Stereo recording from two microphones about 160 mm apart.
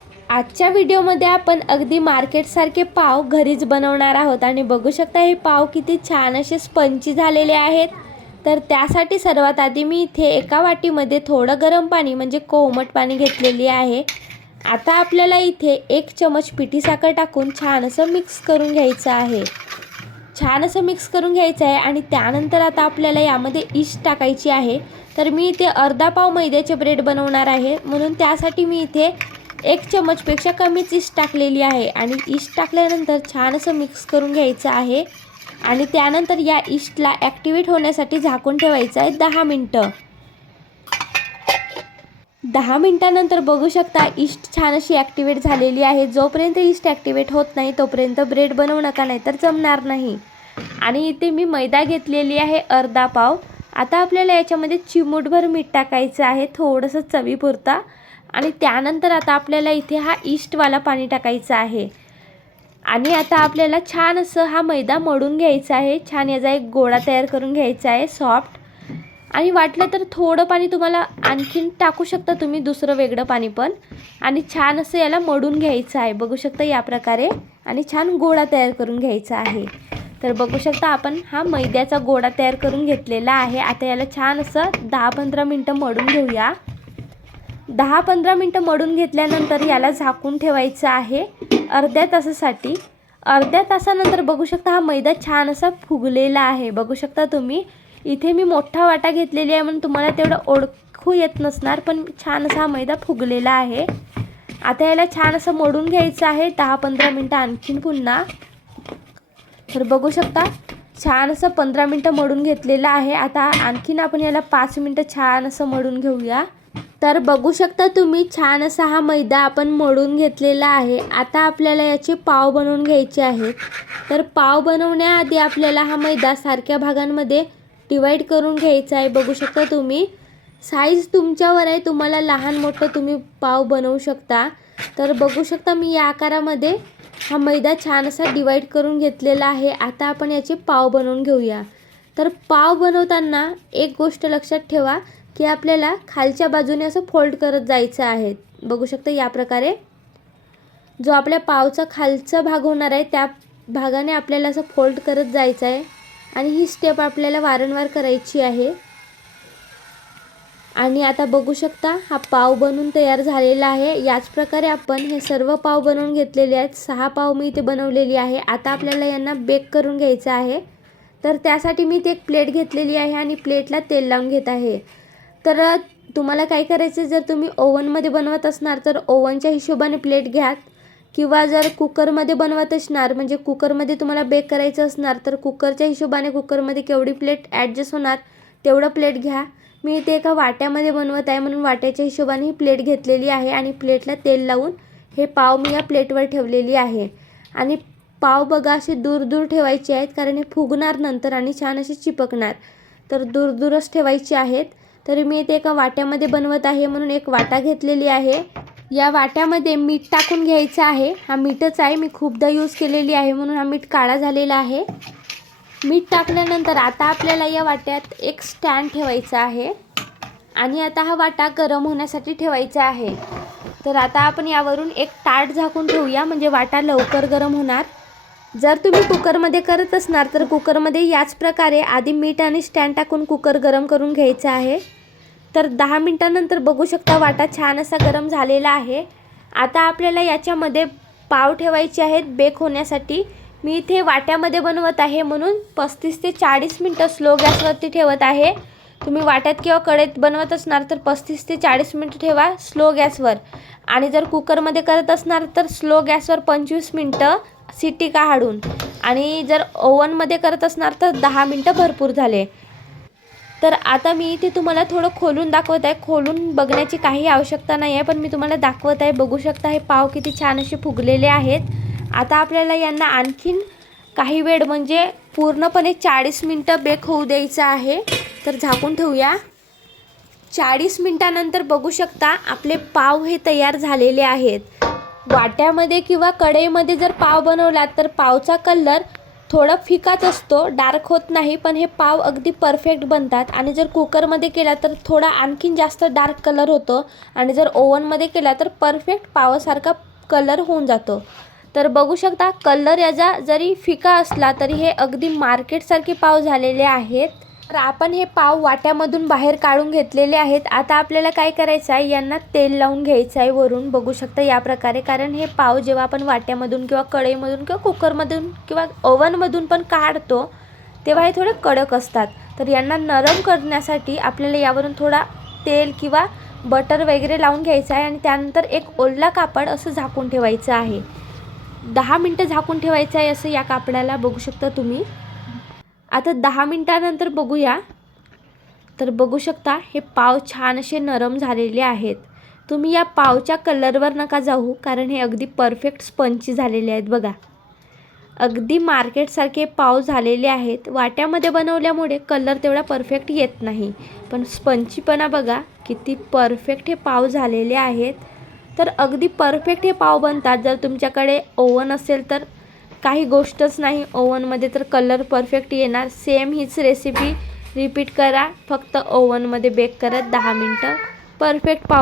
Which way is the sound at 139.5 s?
25° left (ahead or behind).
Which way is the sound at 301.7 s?
5° left (ahead or behind).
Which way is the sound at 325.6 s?
10° left (ahead or behind).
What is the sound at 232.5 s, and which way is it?
A woman's voice, 20° left (ahead or behind).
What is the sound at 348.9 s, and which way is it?
A woman's voice, 10° left (ahead or behind).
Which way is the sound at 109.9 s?
20° left (ahead or behind).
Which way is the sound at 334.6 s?
15° left (ahead or behind).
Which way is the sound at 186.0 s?
20° left (ahead or behind).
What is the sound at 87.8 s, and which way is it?
A woman's voice, 15° left (ahead or behind).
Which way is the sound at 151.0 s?
25° left (ahead or behind).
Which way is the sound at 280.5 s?
20° left (ahead or behind).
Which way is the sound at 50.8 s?
5° left (ahead or behind).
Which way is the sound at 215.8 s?
20° left (ahead or behind).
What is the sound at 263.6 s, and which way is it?
A woman's voice, 5° left (ahead or behind).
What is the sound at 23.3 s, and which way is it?
A woman's voice, 35° left (ahead or behind).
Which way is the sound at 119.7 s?
10° left (ahead or behind).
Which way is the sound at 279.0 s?
20° left (ahead or behind).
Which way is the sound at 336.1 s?
15° left (ahead or behind).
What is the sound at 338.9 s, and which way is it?
A woman's voice, 10° left (ahead or behind).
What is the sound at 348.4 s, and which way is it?
A woman's voice, 10° left (ahead or behind).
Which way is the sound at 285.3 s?
30° left (ahead or behind).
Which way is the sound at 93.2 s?
10° left (ahead or behind).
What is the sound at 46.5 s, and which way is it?
Speech, 20° left (ahead or behind).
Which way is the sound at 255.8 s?
Centre (ahead or behind).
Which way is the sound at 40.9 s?
20° left (ahead or behind).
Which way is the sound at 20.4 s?
30° left (ahead or behind).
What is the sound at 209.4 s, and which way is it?
Speech, 20° left (ahead or behind).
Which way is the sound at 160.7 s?
30° left (ahead or behind).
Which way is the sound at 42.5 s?
35° left (ahead or behind).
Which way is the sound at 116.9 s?
20° left (ahead or behind).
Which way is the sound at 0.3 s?
30° left (ahead or behind).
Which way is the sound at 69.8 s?
5° left (ahead or behind).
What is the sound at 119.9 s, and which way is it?
Speech, 25° left (ahead or behind).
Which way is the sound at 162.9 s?
25° left (ahead or behind).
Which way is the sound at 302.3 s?
Centre (ahead or behind).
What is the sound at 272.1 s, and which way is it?
A woman's voice, 15° left (ahead or behind).